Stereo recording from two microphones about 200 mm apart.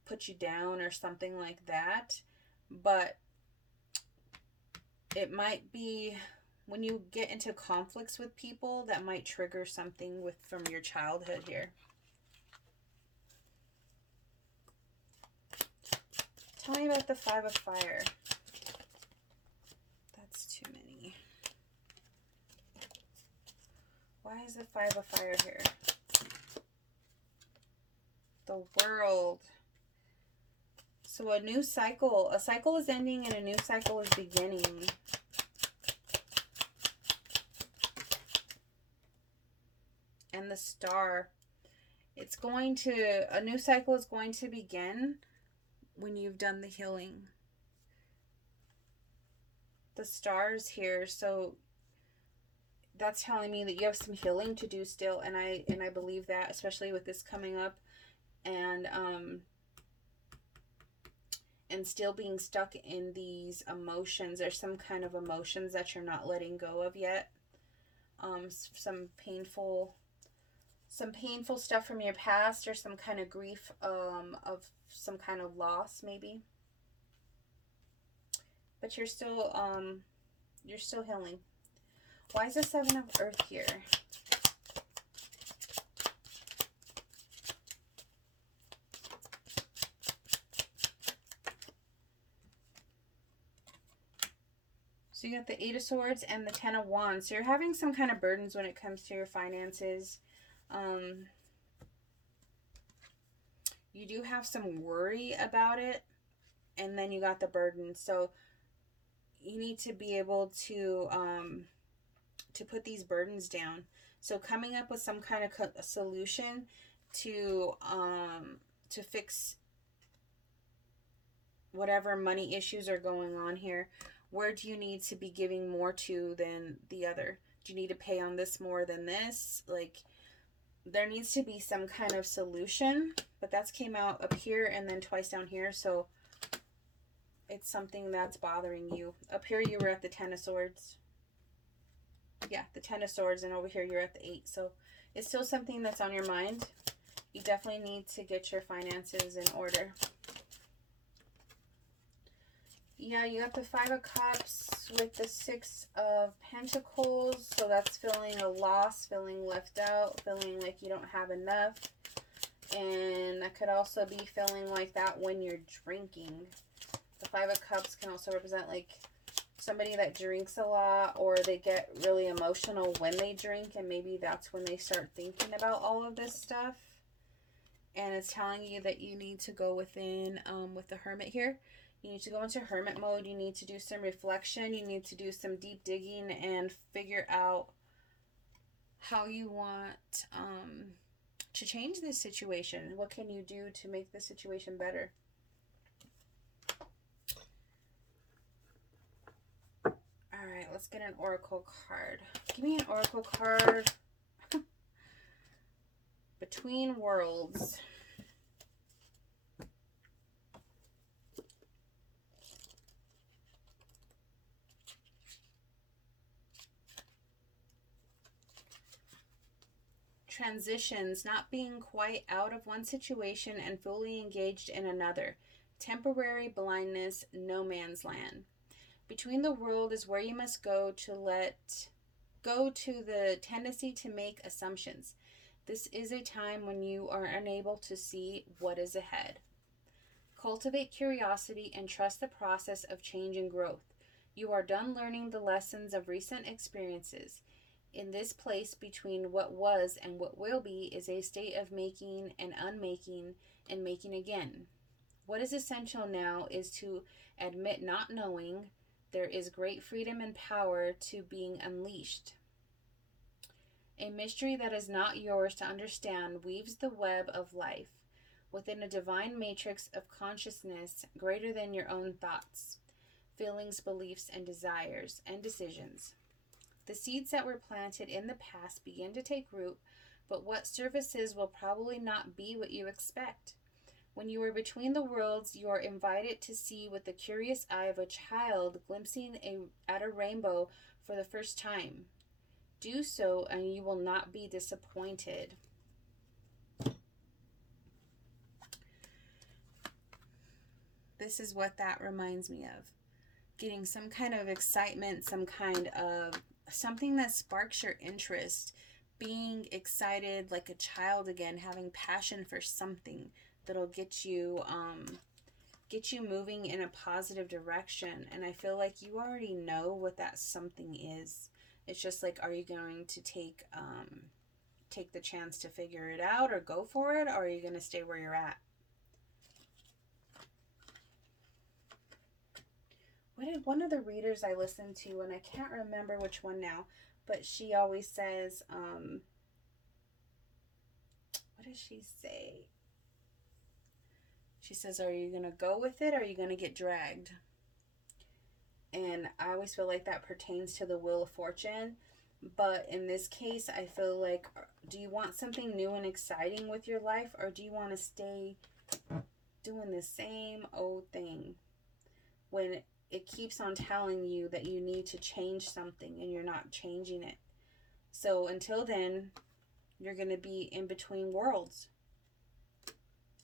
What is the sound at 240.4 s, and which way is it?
Speech, 40° right (ahead or behind).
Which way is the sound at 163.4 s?
40° right (ahead or behind).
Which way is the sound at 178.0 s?
45° right (ahead or behind).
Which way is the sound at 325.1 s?
45° right (ahead or behind).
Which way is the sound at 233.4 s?
45° right (ahead or behind).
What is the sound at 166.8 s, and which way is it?
Speech, 35° right (ahead or behind).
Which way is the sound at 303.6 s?
45° right (ahead or behind).